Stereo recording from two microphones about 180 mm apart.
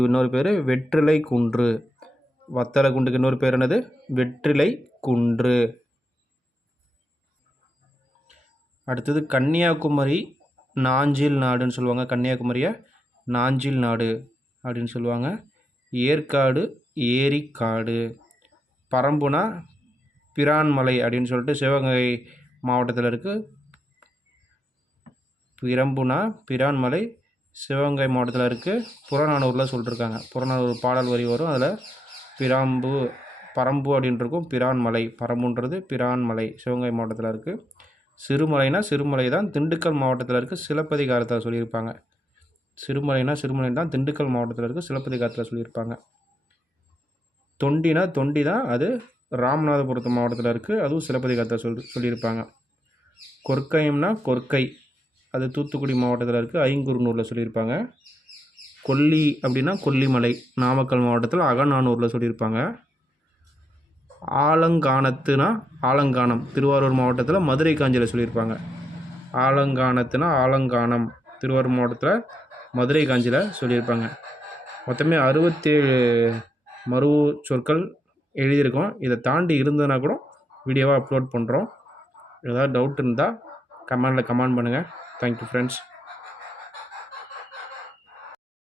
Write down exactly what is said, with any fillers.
இன்னொரு பேர் வெற்றிலை குன்று. வத்தலை குண்டுக்கு இன்னொரு பேர் என்னது? வெற்றிலை குன்று. அடுத்தது கன்னியாகுமரி நாஞ்சில் நாடுன்னு சொல்லுவாங்க. கன்னியாகுமரியை நாஞ்சில் நாடு அப்படின்னு சொல்லுவாங்க. ஏற்காடு ஏரிக்காடு. பரம்புனா பிரான்மலை அப்படின்னு சொல்லிட்டு சிவகங்கை மாவட்டத்தில் இருக்குது. பிரம்புனா பிரான்மலை சிவகங்கை மாவட்டத்தில் இருக்குது. புறநானூரில் சொல்லிட்டுருக்காங்க. புறநானூர் பாடல் வரி வரும். அதில் பிராம்பு பரம்பு அப்படின்னு இருக்கும். பிரான்மலை பரம்புன்றது பிரான்மலை சிவகங்கை மாவட்டத்தில் இருக்குது. சிறுமலைனா சிறுமலை தான் திண்டுக்கல் மாவட்டத்தில் இருக்குது. சிலப்பதிகாரத்தில் சொல்லியிருப்பாங்க. சிறுமலைனா சிறுமலை தான் திண்டுக்கல் மாவட்டத்தில் இருக்குது. சிலப்பதிகாரத்தில் சொல்லியிருப்பாங்க. தொண்டினா தொண்டி தான், அது ராமநாதபுரத்து மாவட்டத்தில் இருக்குது. அதுவும் சிலப்பதிகாரத்தில் சொல் சொல்லியிருப்பாங்க. கொற்கையம்னா கொற்கை, அது தூத்துக்குடி மாவட்டத்தில் இருக்குது. ஐங்குறுநூரில் சொல்லியிருப்பாங்க. கொல்லி அப்படின்னா கொல்லிமலை, நாமக்கல் மாவட்டத்தில் அகநானூரில் சொல்லியிருப்பாங்க. ஆலங்கானத்துனா ஆலங்கானம், திருவாரூர் மாவட்டத்தில் மதுரை காஞ்சியில் சொல்லியிருப்பாங்க. ஆலங்கானத்துனா ஆலங்கானம், திருவாரூர் மாவட்டத்தில் மதுரை காஞ்சியில் சொல்லியிருப்பாங்க. மொத்தமே அறுபத்தேழு மறு சொற்கள் எழுதியிருக்கோம். இதை தாண்டி இருந்ததுன்னா கூட வீடியோவாக அப்லோட் பண்ணுறோம். ஏதாவது டவுட் இருந்தால் கமெண்டில் கமெண்ட் பண்ணுங்கள். Thank you friends.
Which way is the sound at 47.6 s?
10° right (ahead or behind).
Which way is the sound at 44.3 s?
5° right (ahead or behind).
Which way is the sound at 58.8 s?
10° right (ahead or behind).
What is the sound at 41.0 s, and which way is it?
Speech, 5° right (ahead or behind).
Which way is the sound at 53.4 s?
10° right (ahead or behind).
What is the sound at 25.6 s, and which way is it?
Speech, 5° right (ahead or behind).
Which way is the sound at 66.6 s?
5° right (ahead or behind).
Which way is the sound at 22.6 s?
5° right (ahead or behind).